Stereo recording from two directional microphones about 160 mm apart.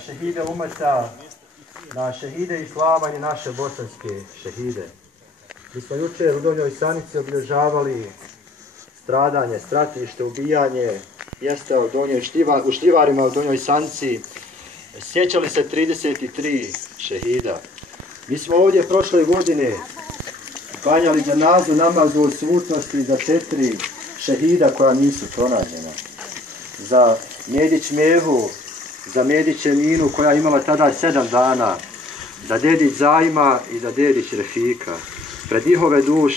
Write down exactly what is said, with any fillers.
Šehide umeta, na šehide islama i naše bosanske šehide. Mi smo jučer u Donjoj Sanici obilježavali stradanje, stratište, ubijanje jeste u, Donjoj štiva, u Štivarima u Donjoj Sanici. Sjećali se trideset tri šehida. Mi smo ovdje prošle godine klanjali dženazu namazu od smutnosti za četiri šehida koja nisu pronađena. Za Mjedić Mehu, za Mjedić Eminu koja je imala tada sedam dana, za Dedić Zajma i za Dedić Refika. Pred njihove duše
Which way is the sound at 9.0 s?
45° right (ahead or behind).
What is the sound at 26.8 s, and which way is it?
Speech, 45° right (ahead or behind).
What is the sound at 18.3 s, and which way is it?
Speech, 55° right (ahead or behind).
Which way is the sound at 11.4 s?
60° right (ahead or behind).